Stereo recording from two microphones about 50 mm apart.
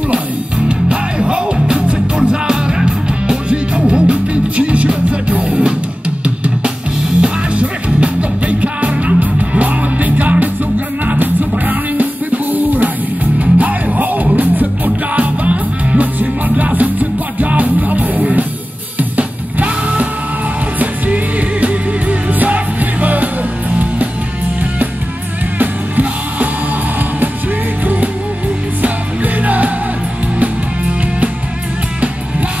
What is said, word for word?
Hej ho, se kozára, hoří touhou pětčí švedzenou. Máš rech do pejkárna, no pejkárny jsou granáty, co brány vybůraj. Hej ho, ruce podává, noci mladá srdce padá hlavou. Dál se šíř se v klibe, k námočníkům se vlyne.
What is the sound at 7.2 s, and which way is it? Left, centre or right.
Music, right.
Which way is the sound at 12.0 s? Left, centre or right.
Right.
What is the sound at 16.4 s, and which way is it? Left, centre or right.
Music, right.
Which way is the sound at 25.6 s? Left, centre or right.
Right.